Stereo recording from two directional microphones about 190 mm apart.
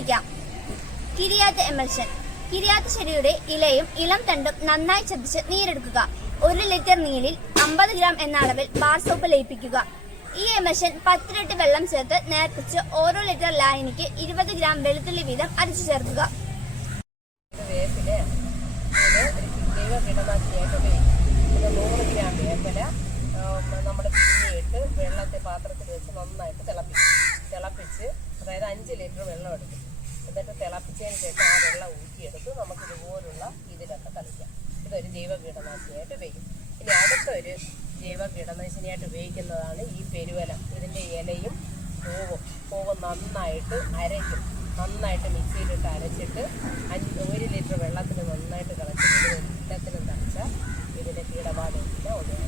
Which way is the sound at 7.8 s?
10° right (ahead or behind).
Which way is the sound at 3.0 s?
35° right (ahead or behind).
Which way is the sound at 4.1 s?
10° right (ahead or behind).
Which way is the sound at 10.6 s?
10° right (ahead or behind).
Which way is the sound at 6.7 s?
35° right (ahead or behind).